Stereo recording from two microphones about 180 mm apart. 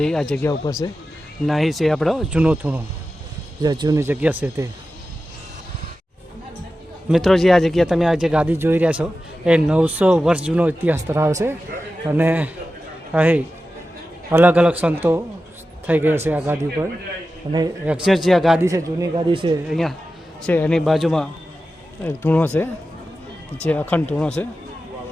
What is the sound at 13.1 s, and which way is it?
A man's voice, 5° right (ahead or behind).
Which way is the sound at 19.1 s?
30° right (ahead or behind).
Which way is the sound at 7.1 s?
Centre (ahead or behind).